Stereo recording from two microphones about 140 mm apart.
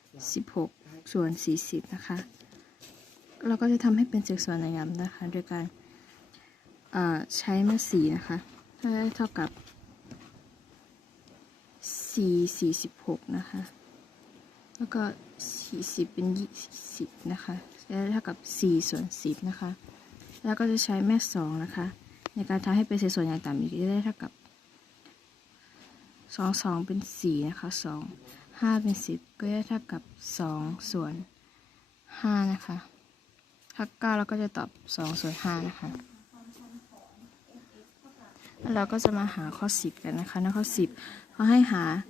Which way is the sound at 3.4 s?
5° left (ahead or behind).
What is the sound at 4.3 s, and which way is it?
Speech, 20° left (ahead or behind).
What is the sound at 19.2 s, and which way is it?
Speech, 25° left (ahead or behind).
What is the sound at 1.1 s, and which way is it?
Speech, 10° left (ahead or behind).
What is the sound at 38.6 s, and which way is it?
Speech, 5° left (ahead or behind).